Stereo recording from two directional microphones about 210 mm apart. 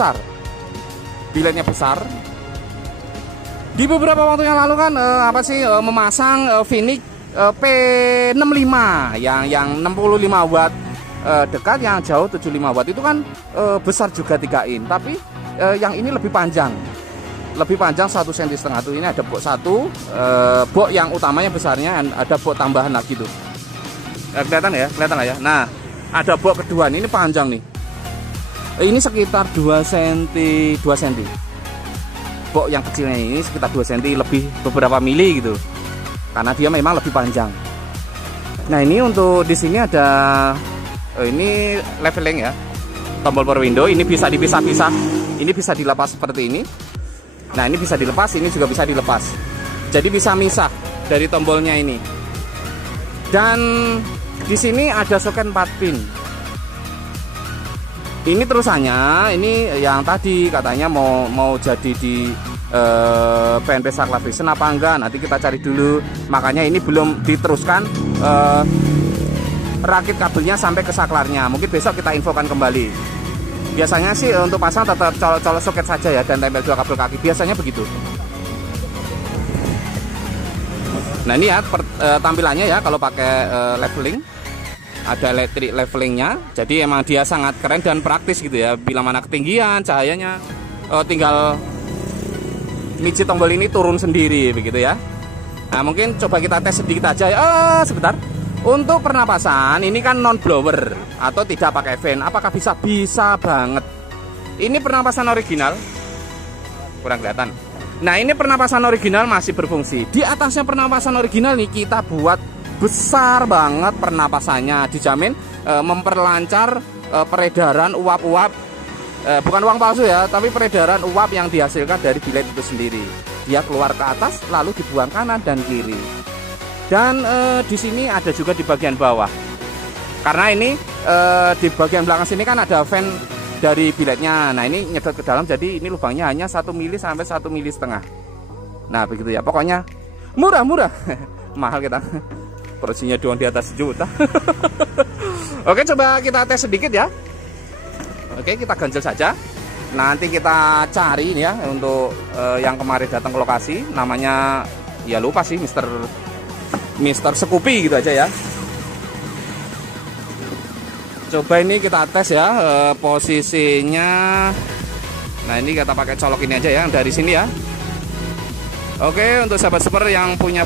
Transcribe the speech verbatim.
besar. Biletnya besar. Di beberapa waktu yang lalu kan uh, apa sih uh, memasang uh, Phoenix uh, P enam puluh lima yang yang enam puluh lima watt uh, dekat, yang jauh tujuh puluh lima watt itu kan uh, besar juga tiga in, tapi uh, yang ini lebih panjang. Lebih panjang satu sentimeter setengah tuh. Ini ada box satu, uh, box yang utamanya besarnya, ada box tambahan lagi tuh. Uh, kelihatan ya, kelihatan lah ya. Nah, ada box kedua ini panjang nih. Ini sekitar dua sentimeter, dua sentimeter. Box yang kecilnya ini sekitar dua sentimeter lebih beberapa mili gitu. Karena dia memang lebih panjang. Nah, ini untuk di sini ada uh, ini leveling ya. Tombol power window ini bisa dipisah-pisah. Ini bisa dilepas seperti ini. Nah, ini bisa dilepas, ini juga bisa dilepas. Jadi bisa misah dari tombolnya ini. Dan di sini ada soket empat pin. Ini terusannya, ini yang tadi katanya mau mau jadi di eh, P N P Saklar Vision apa enggak? Nanti kita cari dulu. Makanya ini belum diteruskan eh, rakit kabelnya sampai ke saklarnya. Mungkin besok kita infokan kembali. Biasanya sih untuk pasang tetap colok-colok soket saja ya, dan tempel dua kabel kaki. Biasanya begitu. Nah, ini ya per, e, tampilannya ya kalau pakai e, leveling. Ada electric levelingnya. Jadi emang dia sangat keren dan praktis gitu ya. Bila mana ketinggian cahayanya, e, tinggal mijit tombol ini turun sendiri begitu ya. Nah, mungkin coba kita tes sedikit aja ya. Oh, sebentar. Untuk pernapasan ini kan non blower atau tidak pakai fan. Apakah bisa? Bisa banget. Ini pernapasan original. Kurang kelihatan. Nah, ini pernapasan original masih berfungsi. Di atasnya pernapasan original nih kita buat besar banget pernapasannya. Dijamin e, memperlancar e, peredaran uap-uap. E, bukan uang palsu ya, tapi peredaran uap yang dihasilkan dari bilet itu sendiri. Dia keluar ke atas lalu dibuang kanan dan kiri. Dan e, di sini ada juga di bagian bawah. Karena ini e, di bagian belakang sini kan ada fan dari biletnya. Nah, ini nyedot ke dalam, jadi ini lubangnya hanya satu mili sampai satu mili setengah. Nah, begitu ya. Pokoknya murah-murah. Mahal kita. Produksinya doang di atas sejuta. Oke, coba kita tes sedikit ya. Oke, kita ganjel saja. Nanti kita cari ini ya untuk e, yang kemarin datang ke lokasi. Namanya ya lupa sih, Mister Mister Scoopy gitu aja ya. Coba ini kita tes ya e, posisinya. Nah, ini kita pakai colok ini aja ya dari sini ya. Oke, untuk sahabat super yang punya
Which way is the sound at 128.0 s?
15° right (ahead or behind).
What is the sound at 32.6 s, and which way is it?
Speech, 15° right (ahead or behind).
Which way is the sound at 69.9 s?
20° right (ahead or behind).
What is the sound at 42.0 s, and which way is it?
Speech, centre (ahead or behind).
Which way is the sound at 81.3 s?
25° right (ahead or behind).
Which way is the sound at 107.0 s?
5° right (ahead or behind).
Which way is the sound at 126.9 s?
20° right (ahead or behind).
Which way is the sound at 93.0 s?
15° right (ahead or behind).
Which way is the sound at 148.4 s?
10° left (ahead or behind).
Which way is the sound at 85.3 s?
25° right (ahead or behind).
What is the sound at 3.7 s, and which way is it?
A man's voice, 25° right (ahead or behind).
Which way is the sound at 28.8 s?
20° right (ahead or behind).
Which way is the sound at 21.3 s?
20° right (ahead or behind).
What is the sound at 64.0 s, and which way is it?
Speech, 15° right (ahead or behind).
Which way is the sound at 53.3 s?
20° right (ahead or behind).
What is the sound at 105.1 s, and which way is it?
Speech, centre (ahead or behind).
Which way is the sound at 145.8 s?
15° left (ahead or behind).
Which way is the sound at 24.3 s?
10° right (ahead or behind).